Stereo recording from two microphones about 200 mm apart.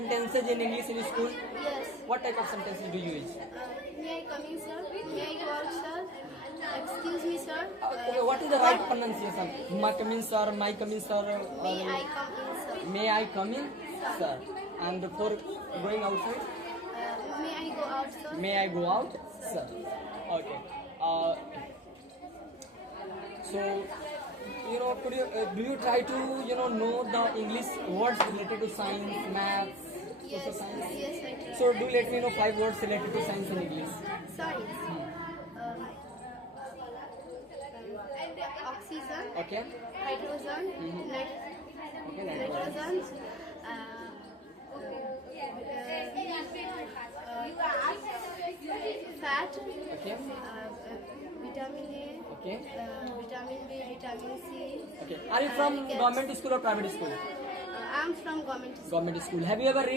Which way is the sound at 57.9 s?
Centre (ahead or behind).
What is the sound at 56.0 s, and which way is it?
A woman's voice, 25° right (ahead or behind).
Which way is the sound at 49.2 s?
Centre (ahead or behind).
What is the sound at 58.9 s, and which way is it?
A woman's voice, 30° right (ahead or behind).